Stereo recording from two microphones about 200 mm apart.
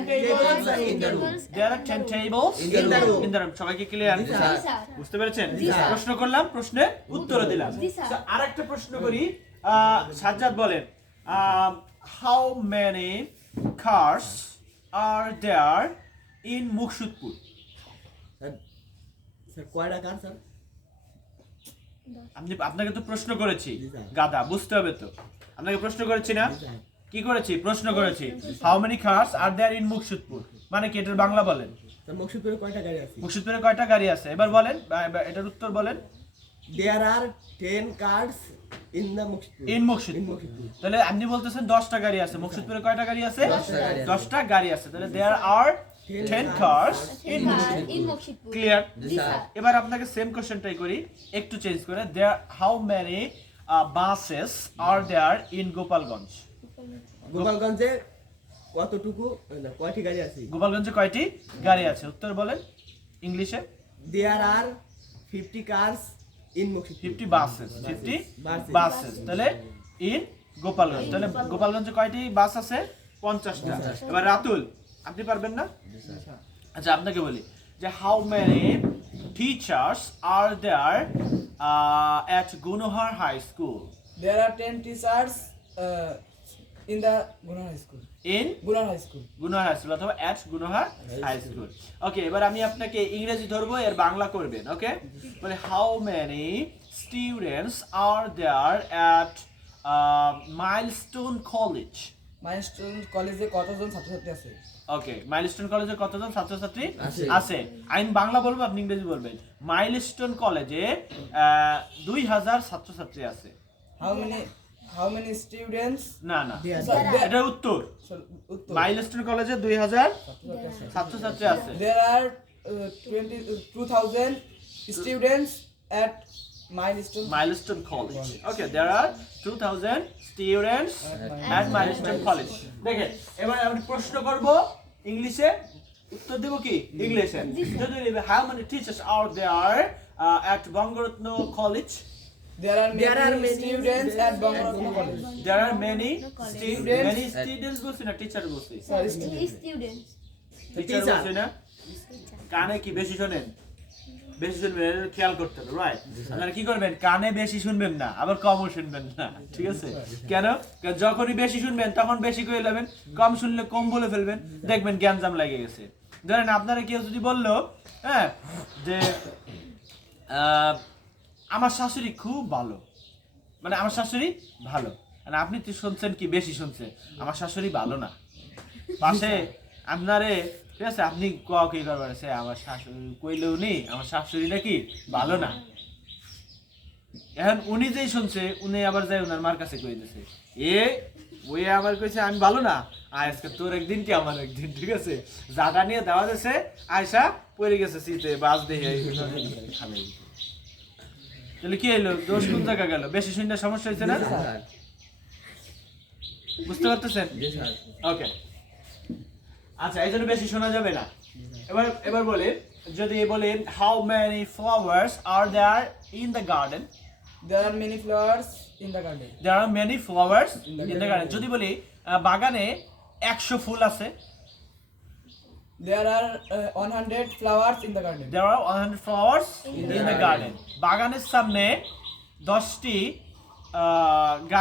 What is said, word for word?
There are ten tables in the room. In the room. সবাই কি clear? বুঝতে পেরেছেন? প্রশ্ন করলাম, প্রশ্নের উত্তর দিলাম। সো আরেকটা প্রশ্ন করি, সাজ্জাদ বলেন, how many cars are there in Muksudpur? Sir sir কয়টা কার স্যার? আপনি আপনাকে তো প্রশ্ন করেছি গাদা, বুঝতে হবে তো। আপনাকে প্রশ্ন করেছি না? কি করেছি? প্রশ্ন করেছি। How many curse R there in Muksudpur, মানে কি এটার বাংলা বলেন? স্যার মুকসুদপুরে কয়টা গাড়ি আছে? মুকসুদপুরে কয়টা গাড়ি আছে এবার বলেন, এটার উত্তর বলেন। দেয়ার আর ten cars in the Muksudpur. In Muksudpur. তাহলে আপনি বলতেছেন দশটা গাড়ি আছে। মুকসুদপুরে কয়টা গাড়ি আছে? দশটা গাড়ি আছে। তাহলে দেয়ার আর ten cars in Muksudpur. Clear? এবার আপনাকে সেম কোশ্চেনটাই করি, একটু চেঞ্জ করে। There how many buses R there in Gopalganj? গোপালগঞ্জে কতটুকু কয়টি গাড়ি আছে? গোপালগঞ্জে কয়টি গাড়ি আছে? উত্তর বলেন ইংলিশে। দেয়ার আর fifty cars in Muksudpur. fifty buses, fifty buses। তাহলে ইন গোপালগঞ্জ। তাহলে গোপালগঞ্জে কয়টি বাস আছে? পঞ্চাশটা। এবার রাতুল আপনি পারবেন না? আচ্ছা আপনাকে বলি যে how many teachers R there at গুনহার high school? There R ten teachers in the Gunnar High School. In Gunnar High School. Gunnar High School অথবা at Gunnar High School. ওকে, এবার আমি আপনাকে ইংরেজি ধরবো, এর বাংলা করবেন। ওকে, মানে how many students are there at uh, Milestone College? Milestone কলেজে কতজন ছাত্রছাত্রী আছে? ওকে, মাইলস্টোন কলেজে কতজন ছাত্রছাত্রী আছে? আমি বাংলা বলবো, আপনি ইংরেজি বলবেন। মাইলস্টোন কলেজে দুই হাজার ছাত্রছাত্রী আছে। How many How many students? না না, এটা উত্তর। মাইলস্টোন কলেজে দুই হাজার ছাত্রছাত্রী আছে। There are two thousand students at Milestone Milestone College. Okay, there are two thousand students at Milestone College. দেখেন, এবার আমি প্রশ্ন করব ইংলিশে, উত্তর দেব কি ইংলিশে? যদি how many teachers are there uh, at Bangaratna College? There are many, there are many students at Bangaratna College. There are many students. Many students বলছি না, টিচার বলছি। Sorry, students. টিচার বলছি না? কানে কি বেশি শুনেন? বেশি শুনবেন, খেয়াল করতে হবে, রাইট? আপনারা কি করবেন? কানে বেশি শুনবেন না, আবার কমও শুনবেন না, ঠিক আছে? কেন? কারণ যখনই বেশি শুনবেন তখন বেশি করে নেবেন, কম শুনলে কম বলে ফেলবেন, দেখবেন জ্ঞানজাম লেগে গেছে। ধরেন আপনারা কেউ যদি বললো, হ্যাঁ, যে আমার শাশুড়ি খুব ভালো, মানে আমার শাশুড়ি ভালো, মানে আপনি তো শুনছেন কি বেশি শুনছে, আমার শাশুড়ি ভালো না। পাশে আপনারে, ঠিক আছে, আপনি কি করবেন? সে আমার শাশুড়ি কইলেও নি, আমার শাশুড়িটা কি ভালো না। এখন উনি যেই শুনছে, উনি আবার যাই ওনার মার কাছে কই দিছে, এ ওই আবার কইছে আমি ভালো না, আজকে তোর একদিন কি আমার একদিন, ঠিক আছে? জাটা নিয়ে দেওয়া যাচ্ছে, আয়সা পড়ে গেছে শীতে, বাস দেখে খালে। তাহলে কি হইলো? দোষ কোন জায়গা গেল? বেশি শুনলে সমস্যা হয়েছে না? বুঝতে পারতেছেন? ওকে, আচ্ছা, এই জন্য বেশি শোনা যাবে না। এবার এবার বলে, যদি বলে how many flowers R there in the garden? There are many flowers in the garden. There are many flowers in the garden. যদি বলি বাগানে একশো ফুল আছে? There are uh, one hundred flowers in the garden. There are one hundred flowers in, in the garden. garden. বাগানের সামনে দশটি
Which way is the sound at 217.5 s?
35° right (ahead or behind).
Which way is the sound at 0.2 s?
60° right (ahead or behind).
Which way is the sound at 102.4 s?
35° right (ahead or behind).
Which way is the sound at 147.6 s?
15° left (ahead or behind).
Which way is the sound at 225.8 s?
30° right (ahead or behind).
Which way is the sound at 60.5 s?
5° left (ahead or behind).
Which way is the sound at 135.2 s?
15° left (ahead or behind).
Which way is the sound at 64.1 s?
65° right (ahead or behind).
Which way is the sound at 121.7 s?
35° right (ahead or behind).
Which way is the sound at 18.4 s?
65° right (ahead or behind).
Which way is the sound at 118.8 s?
5° left (ahead or behind).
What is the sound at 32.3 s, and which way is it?
A man's voice, 65° right (ahead or behind).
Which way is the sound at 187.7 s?
Centre (ahead or behind).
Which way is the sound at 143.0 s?
60° right (ahead or behind).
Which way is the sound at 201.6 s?
5° left (ahead or behind).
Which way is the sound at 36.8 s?
65° right (ahead or behind).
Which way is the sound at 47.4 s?
35° left (ahead or behind).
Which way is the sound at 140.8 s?
15° left (ahead or behind).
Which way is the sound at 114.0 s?
35° right (ahead or behind).